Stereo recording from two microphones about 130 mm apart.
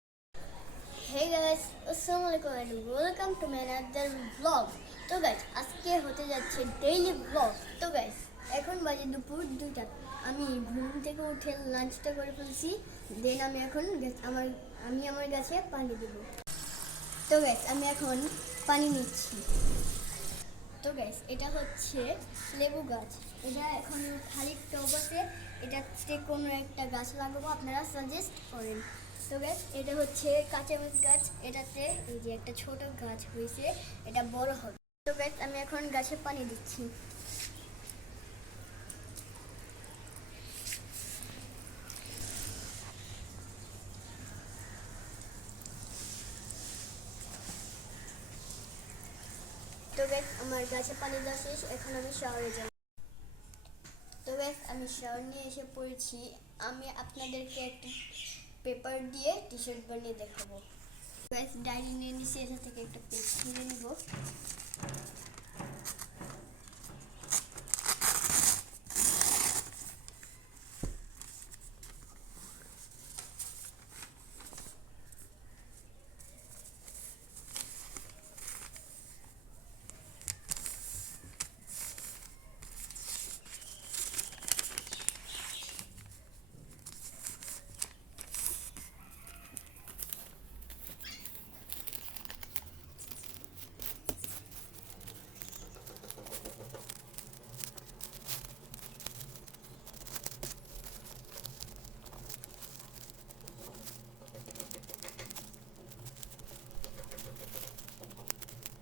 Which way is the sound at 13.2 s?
20° left (ahead or behind).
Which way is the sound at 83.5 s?
5° right (ahead or behind).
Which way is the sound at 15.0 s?
15° left (ahead or behind).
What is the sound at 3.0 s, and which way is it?
A child's voice, 10° left (ahead or behind).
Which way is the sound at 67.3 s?
15° right (ahead or behind).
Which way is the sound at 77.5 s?
10° right (ahead or behind).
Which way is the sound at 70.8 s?
10° right (ahead or behind).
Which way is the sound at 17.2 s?
25° left (ahead or behind).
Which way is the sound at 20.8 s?
40° left (ahead or behind).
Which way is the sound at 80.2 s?
5° right (ahead or behind).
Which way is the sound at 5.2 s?
Centre (ahead or behind).